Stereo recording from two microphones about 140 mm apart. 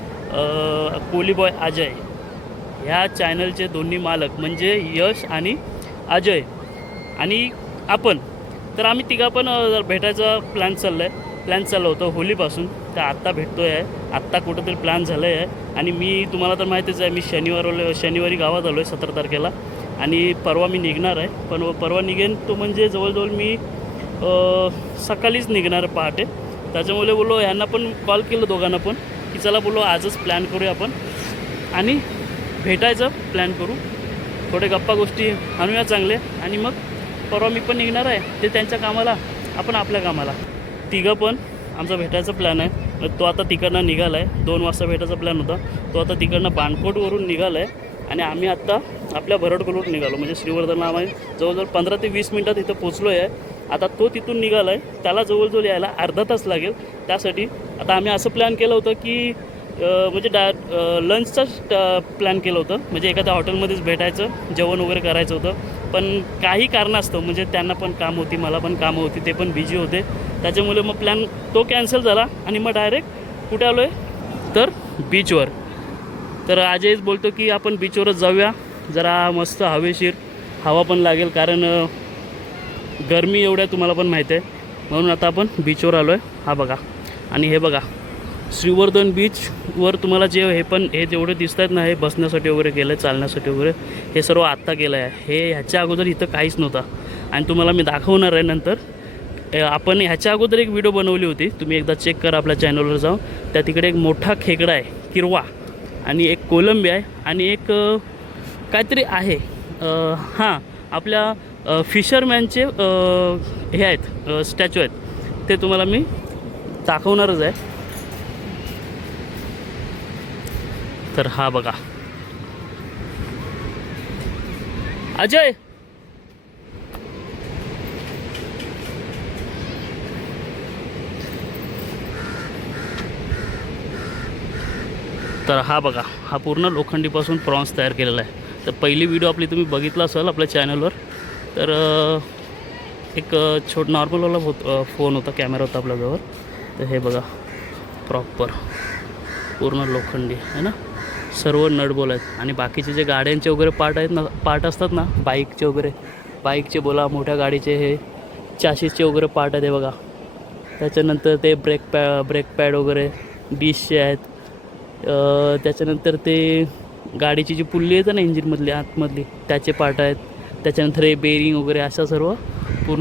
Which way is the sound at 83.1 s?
30° right (ahead or behind).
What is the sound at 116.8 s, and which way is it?
A man's voice, 25° right (ahead or behind).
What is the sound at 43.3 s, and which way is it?
Speech, 5° right (ahead or behind).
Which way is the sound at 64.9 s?
Centre (ahead or behind).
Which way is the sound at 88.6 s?
35° right (ahead or behind).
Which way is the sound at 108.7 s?
35° right (ahead or behind).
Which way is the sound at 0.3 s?
10° right (ahead or behind).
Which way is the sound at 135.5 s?
Centre (ahead or behind).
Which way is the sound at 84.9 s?
30° right (ahead or behind).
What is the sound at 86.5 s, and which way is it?
A man's voice, 25° right (ahead or behind).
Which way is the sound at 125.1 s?
15° left (ahead or behind).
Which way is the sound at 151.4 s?
15° right (ahead or behind).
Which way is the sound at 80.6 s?
35° right (ahead or behind).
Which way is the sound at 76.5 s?
10° right (ahead or behind).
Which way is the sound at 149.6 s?
40° left (ahead or behind).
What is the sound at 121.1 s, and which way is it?
Speech, centre (ahead or behind).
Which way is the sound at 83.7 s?
20° right (ahead or behind).